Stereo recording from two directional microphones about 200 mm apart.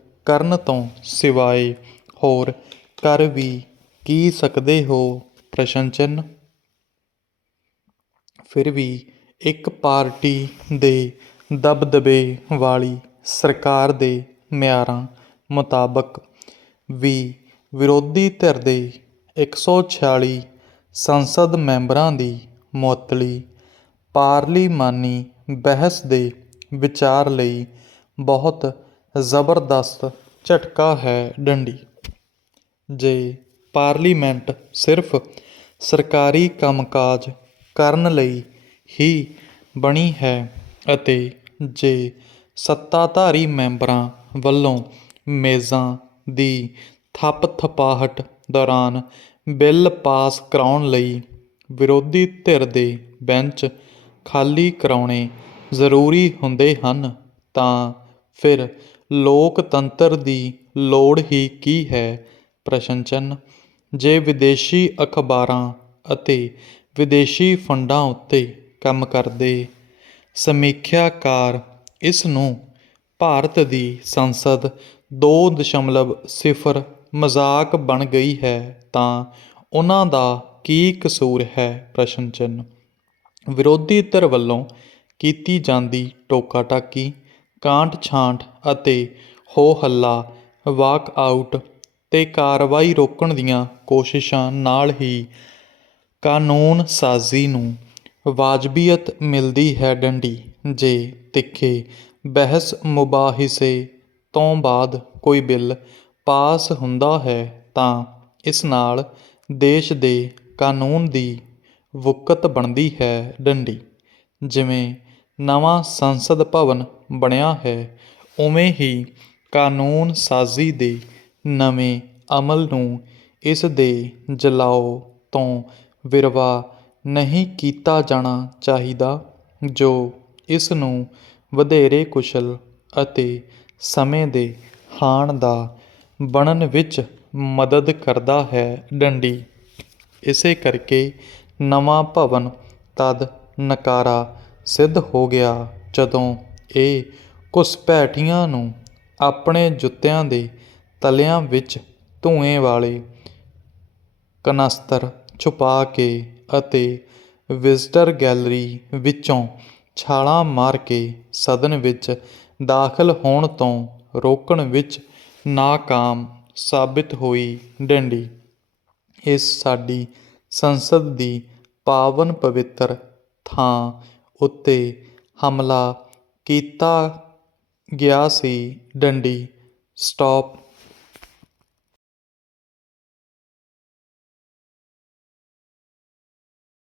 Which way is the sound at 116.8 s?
15° left (ahead or behind).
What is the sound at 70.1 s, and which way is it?
Speech, 25° left (ahead or behind).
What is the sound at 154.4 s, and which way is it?
A man's voice, 20° left (ahead or behind).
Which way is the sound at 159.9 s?
20° left (ahead or behind).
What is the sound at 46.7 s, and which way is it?
Speech, 25° left (ahead or behind).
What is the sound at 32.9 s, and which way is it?
A man's voice, 25° left (ahead or behind).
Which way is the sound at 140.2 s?
30° left (ahead or behind).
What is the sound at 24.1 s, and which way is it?
Speech, 15° left (ahead or behind).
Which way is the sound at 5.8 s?
15° left (ahead or behind).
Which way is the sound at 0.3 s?
15° left (ahead or behind).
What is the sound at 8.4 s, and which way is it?
A man's voice, 20° left (ahead or behind).